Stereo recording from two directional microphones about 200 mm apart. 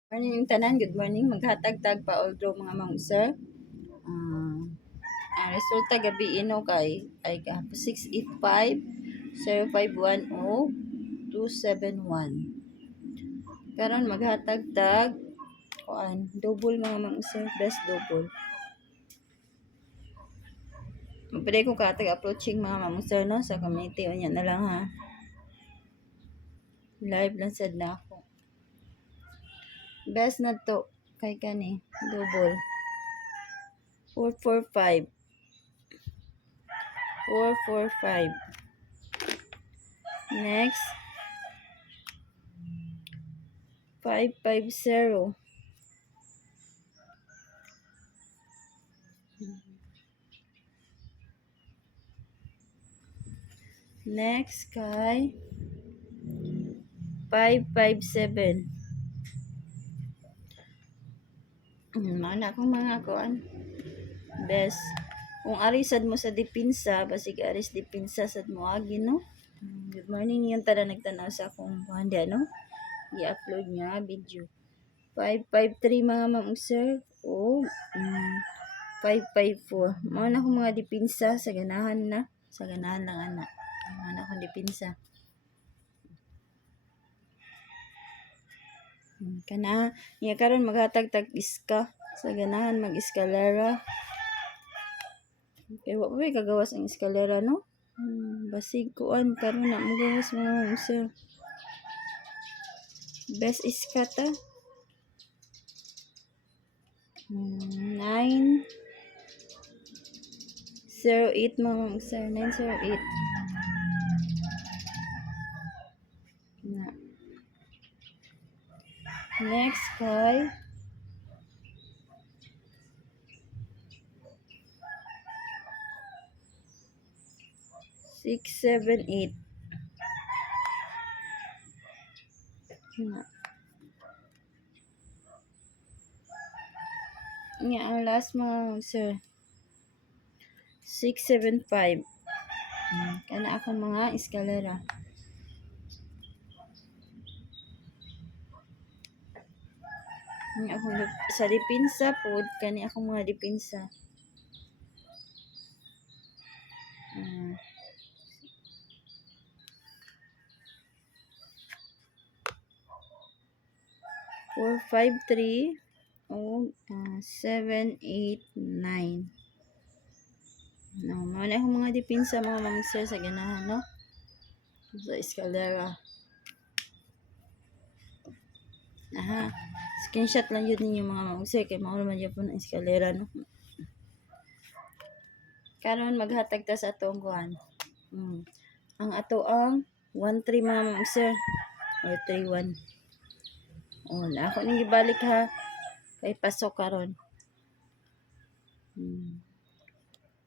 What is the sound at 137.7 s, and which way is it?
Speech, 30° left (ahead or behind).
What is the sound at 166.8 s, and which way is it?
Speech, 35° left (ahead or behind).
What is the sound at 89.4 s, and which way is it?
Speech, 30° left (ahead or behind).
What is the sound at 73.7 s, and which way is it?
Speech, 35° left (ahead or behind).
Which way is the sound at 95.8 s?
30° left (ahead or behind).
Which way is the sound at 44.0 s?
35° left (ahead or behind).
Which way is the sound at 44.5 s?
35° left (ahead or behind).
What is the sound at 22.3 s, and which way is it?
A woman's voice, 25° left (ahead or behind).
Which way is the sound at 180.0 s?
30° left (ahead or behind).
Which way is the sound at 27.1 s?
30° left (ahead or behind).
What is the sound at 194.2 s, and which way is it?
Speech, 40° left (ahead or behind).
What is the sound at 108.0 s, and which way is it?
Speech, 30° left (ahead or behind).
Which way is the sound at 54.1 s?
35° left (ahead or behind).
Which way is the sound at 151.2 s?
30° left (ahead or behind).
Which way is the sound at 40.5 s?
35° left (ahead or behind).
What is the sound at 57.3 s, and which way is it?
A woman's voice, 40° left (ahead or behind).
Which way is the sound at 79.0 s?
45° left (ahead or behind).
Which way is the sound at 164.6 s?
35° left (ahead or behind).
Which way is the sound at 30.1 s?
25° left (ahead or behind).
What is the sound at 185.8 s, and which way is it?
Speech, 35° left (ahead or behind).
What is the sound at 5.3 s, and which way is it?
Speech, 25° left (ahead or behind).